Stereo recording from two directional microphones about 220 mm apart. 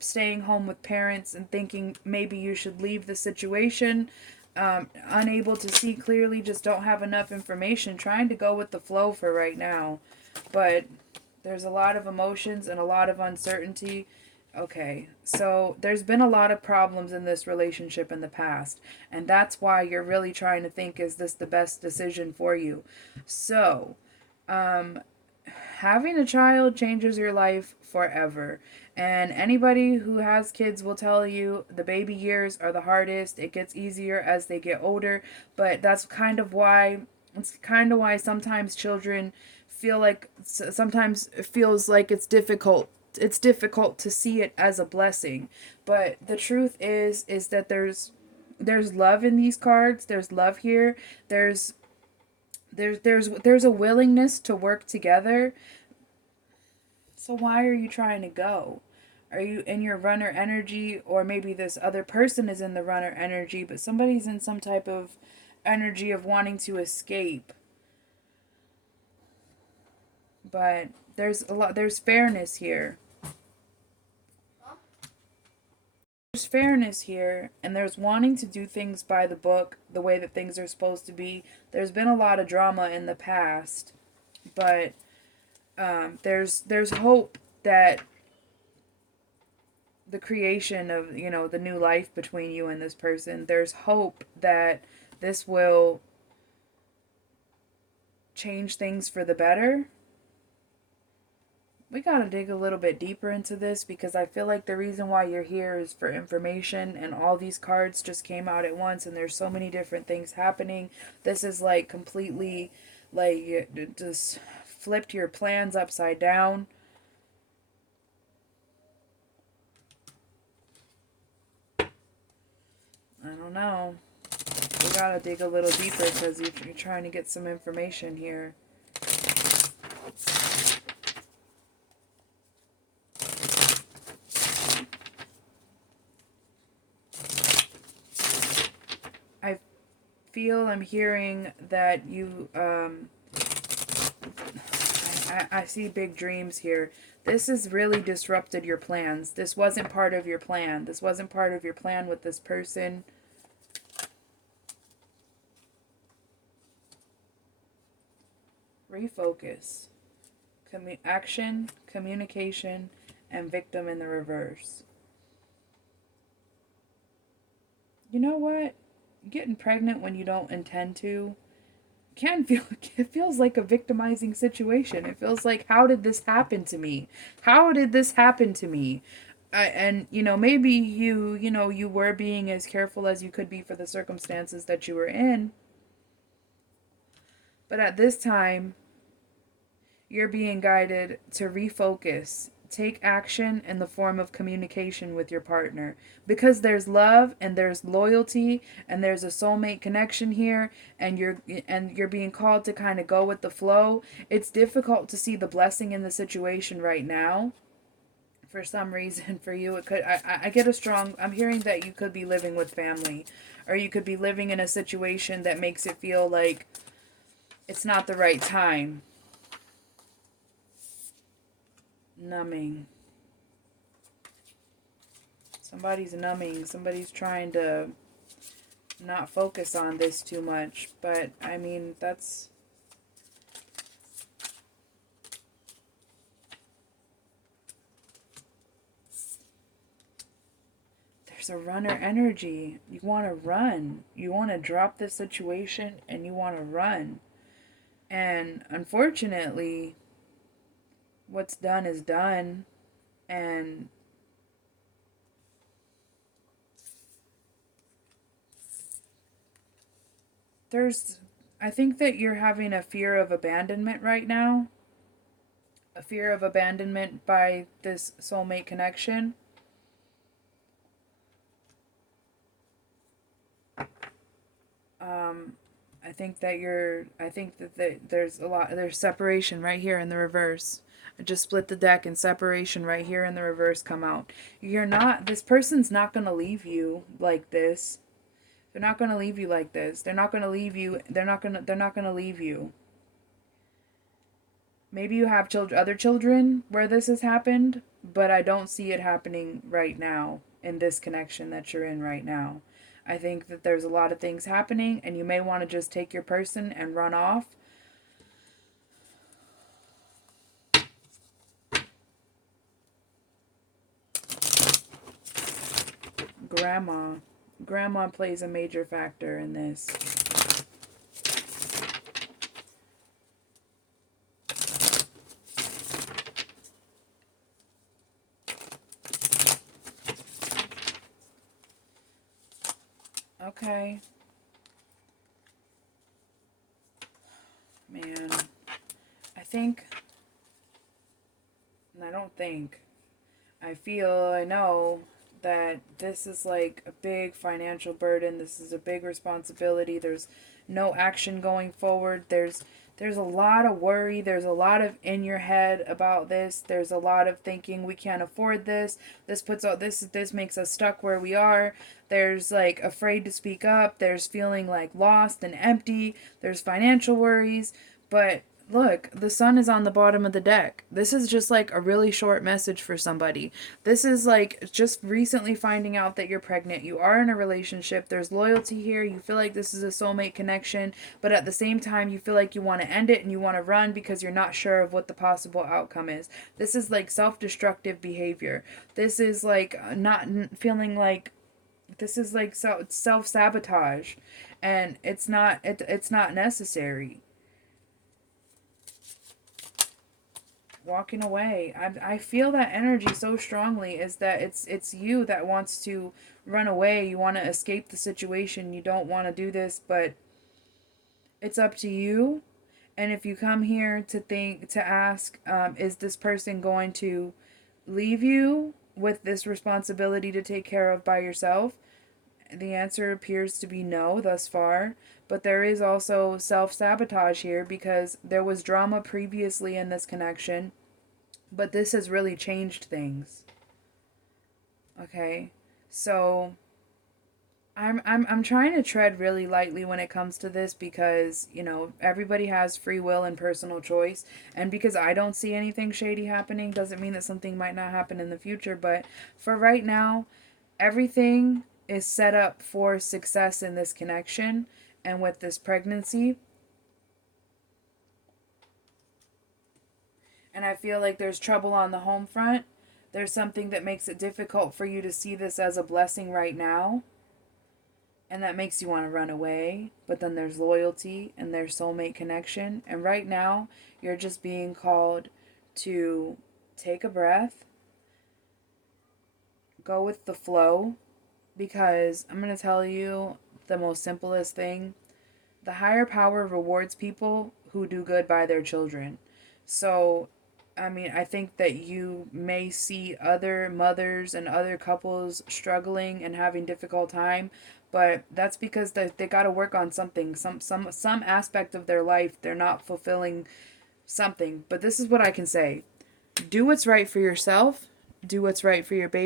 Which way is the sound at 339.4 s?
45° right (ahead or behind).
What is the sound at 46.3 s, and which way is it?
Speech, 45° right (ahead or behind).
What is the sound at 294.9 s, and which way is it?
Speech, 45° right (ahead or behind).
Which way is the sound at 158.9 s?
45° right (ahead or behind).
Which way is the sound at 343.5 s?
45° right (ahead or behind).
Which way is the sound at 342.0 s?
45° right (ahead or behind).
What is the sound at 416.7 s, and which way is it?
Speech, 45° right (ahead or behind).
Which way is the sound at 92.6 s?
45° right (ahead or behind).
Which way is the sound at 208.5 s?
45° right (ahead or behind).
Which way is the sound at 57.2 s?
45° right (ahead or behind).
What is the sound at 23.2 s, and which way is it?
Speech, 45° right (ahead or behind).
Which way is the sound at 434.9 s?
45° right (ahead or behind).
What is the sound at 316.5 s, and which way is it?
Speech, 45° right (ahead or behind).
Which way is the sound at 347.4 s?
45° right (ahead or behind).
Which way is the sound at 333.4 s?
45° right (ahead or behind).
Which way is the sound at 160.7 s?
45° right (ahead or behind).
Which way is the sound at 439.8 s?
45° right (ahead or behind).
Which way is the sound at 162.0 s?
45° right (ahead or behind).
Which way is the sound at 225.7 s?
45° right (ahead or behind).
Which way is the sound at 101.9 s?
45° right (ahead or behind).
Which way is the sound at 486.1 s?
45° right (ahead or behind).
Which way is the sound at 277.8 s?
45° right (ahead or behind).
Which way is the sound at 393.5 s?
45° right (ahead or behind).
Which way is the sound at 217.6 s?
45° right (ahead or behind).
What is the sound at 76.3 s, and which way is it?
Speech, 50° right (ahead or behind).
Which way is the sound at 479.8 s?
45° right (ahead or behind).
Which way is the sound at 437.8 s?
45° right (ahead or behind).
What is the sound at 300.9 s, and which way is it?
Speech, 45° right (ahead or behind).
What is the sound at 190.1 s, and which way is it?
Speech, 45° right (ahead or behind).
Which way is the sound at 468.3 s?
45° right (ahead or behind).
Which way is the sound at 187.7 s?
50° right (ahead or behind).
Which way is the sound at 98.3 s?
45° right (ahead or behind).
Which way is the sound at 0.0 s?
45° right (ahead or behind).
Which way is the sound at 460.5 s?
45° right (ahead or behind).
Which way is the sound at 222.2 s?
45° right (ahead or behind).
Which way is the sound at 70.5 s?
45° right (ahead or behind).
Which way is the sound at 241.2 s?
45° right (ahead or behind).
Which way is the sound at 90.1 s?
45° right (ahead or behind).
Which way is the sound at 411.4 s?
45° right (ahead or behind).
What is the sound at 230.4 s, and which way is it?
Speech, 45° right (ahead or behind).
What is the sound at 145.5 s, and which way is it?
Speech, 45° right (ahead or behind).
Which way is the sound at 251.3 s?
45° right (ahead or behind).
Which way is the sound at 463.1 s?
45° right (ahead or behind).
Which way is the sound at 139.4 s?
45° right (ahead or behind).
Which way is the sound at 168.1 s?
45° right (ahead or behind).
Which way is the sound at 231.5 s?
45° right (ahead or behind).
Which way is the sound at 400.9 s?
45° right (ahead or behind).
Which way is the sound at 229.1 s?
45° right (ahead or behind).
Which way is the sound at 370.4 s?
50° right (ahead or behind).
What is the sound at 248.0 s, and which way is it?
Speech, 45° right (ahead or behind).